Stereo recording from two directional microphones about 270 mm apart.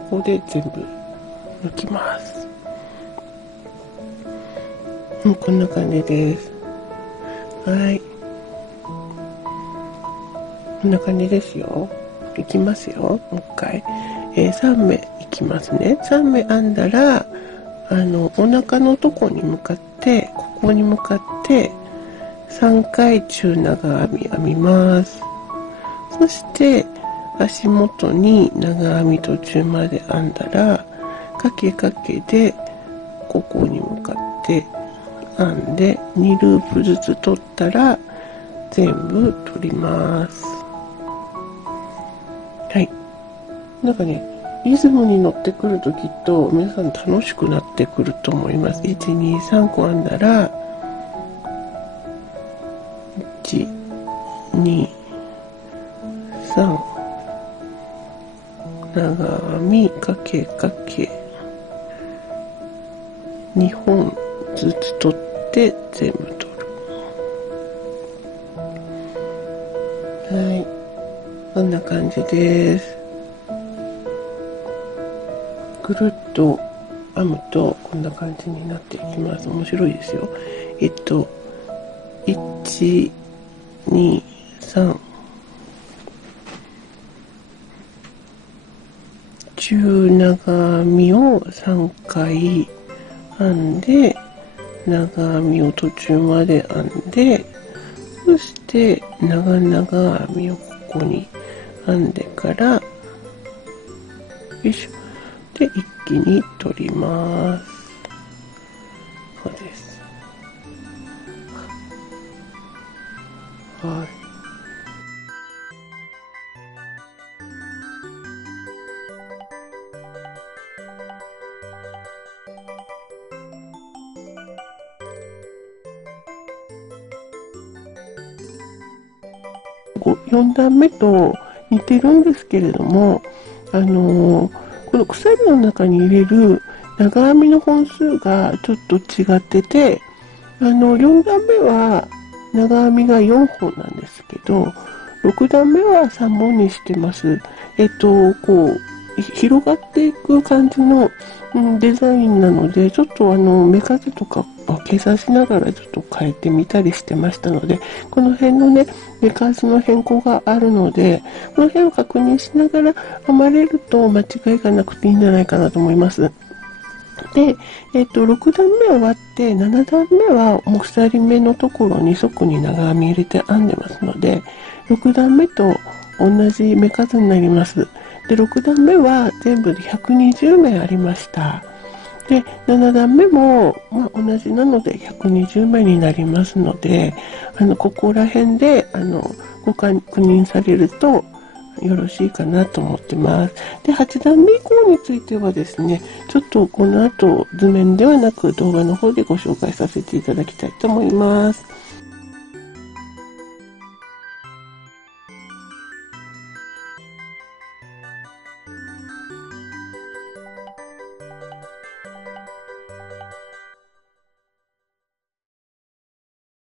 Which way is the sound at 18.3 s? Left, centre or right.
Left.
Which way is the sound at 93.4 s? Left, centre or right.
Left.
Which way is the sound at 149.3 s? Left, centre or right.
Left.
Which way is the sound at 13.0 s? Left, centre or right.
Left.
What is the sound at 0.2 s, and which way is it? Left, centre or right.
Music, left.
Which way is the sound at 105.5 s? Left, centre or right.
Left.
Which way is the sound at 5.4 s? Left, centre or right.
Left.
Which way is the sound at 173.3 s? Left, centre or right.
Left.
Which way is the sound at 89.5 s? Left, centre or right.
Left.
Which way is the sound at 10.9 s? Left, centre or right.
Left.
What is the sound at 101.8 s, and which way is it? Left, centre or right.
Speech, left.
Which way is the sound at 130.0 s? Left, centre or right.
Left.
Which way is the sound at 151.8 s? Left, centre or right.
Left.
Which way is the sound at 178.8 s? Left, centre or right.
Left.